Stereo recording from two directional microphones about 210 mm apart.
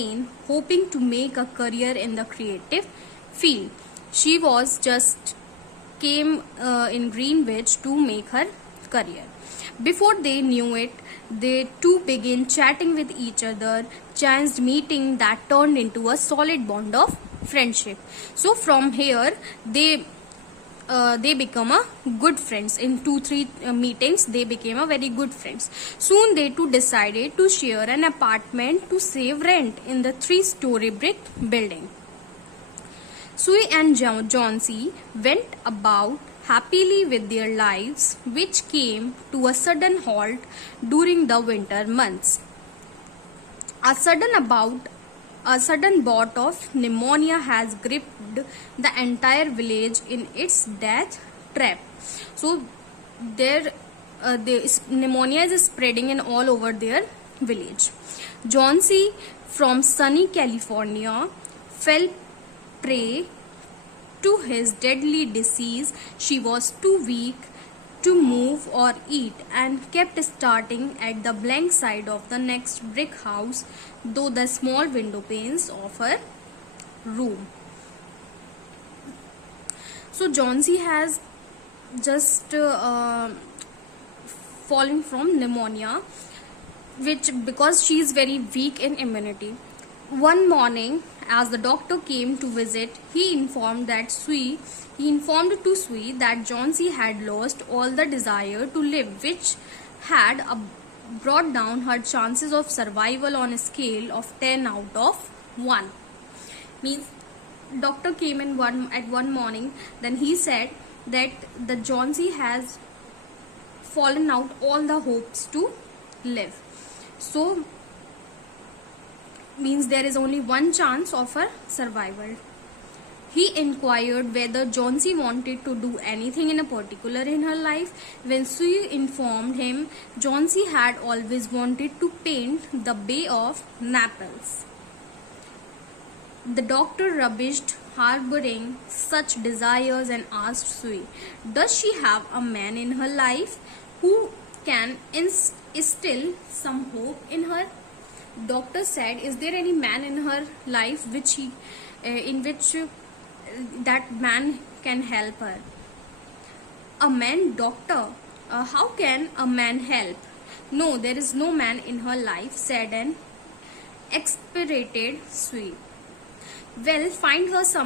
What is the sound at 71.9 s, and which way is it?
A woman's voice, 55° left (ahead or behind).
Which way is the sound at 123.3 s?
55° left (ahead or behind).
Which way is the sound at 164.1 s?
50° left (ahead or behind).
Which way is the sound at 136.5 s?
55° left (ahead or behind).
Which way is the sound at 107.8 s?
55° left (ahead or behind).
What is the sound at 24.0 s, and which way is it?
A woman's voice, 50° left (ahead or behind).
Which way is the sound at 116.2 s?
55° left (ahead or behind).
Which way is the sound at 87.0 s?
55° left (ahead or behind).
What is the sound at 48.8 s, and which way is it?
A woman's voice, 50° left (ahead or behind).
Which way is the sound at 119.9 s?
55° left (ahead or behind).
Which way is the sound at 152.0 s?
55° left (ahead or behind).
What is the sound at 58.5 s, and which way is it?
A woman's voice, 50° left (ahead or behind).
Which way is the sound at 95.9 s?
55° left (ahead or behind).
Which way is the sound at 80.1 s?
55° left (ahead or behind).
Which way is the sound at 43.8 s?
50° left (ahead or behind).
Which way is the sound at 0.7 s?
55° left (ahead or behind).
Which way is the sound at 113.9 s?
55° left (ahead or behind).